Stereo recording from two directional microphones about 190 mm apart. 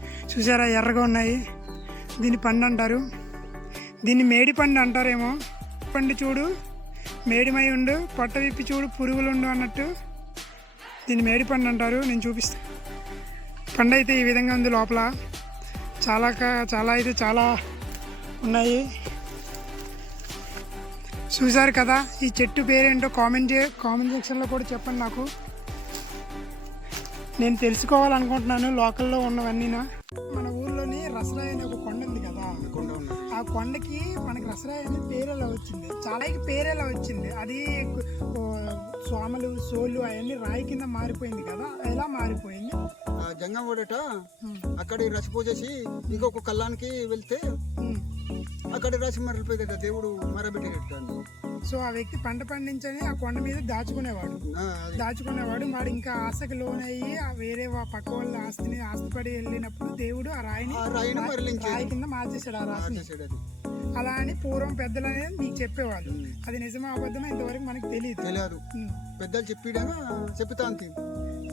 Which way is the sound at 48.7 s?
30° left (ahead or behind).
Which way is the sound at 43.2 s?
35° left (ahead or behind).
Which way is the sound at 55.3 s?
15° left (ahead or behind).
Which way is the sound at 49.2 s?
30° left (ahead or behind).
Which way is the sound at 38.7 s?
Centre (ahead or behind).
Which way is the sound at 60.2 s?
35° left (ahead or behind).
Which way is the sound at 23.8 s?
30° left (ahead or behind).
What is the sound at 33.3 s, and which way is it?
Music, 10° left (ahead or behind).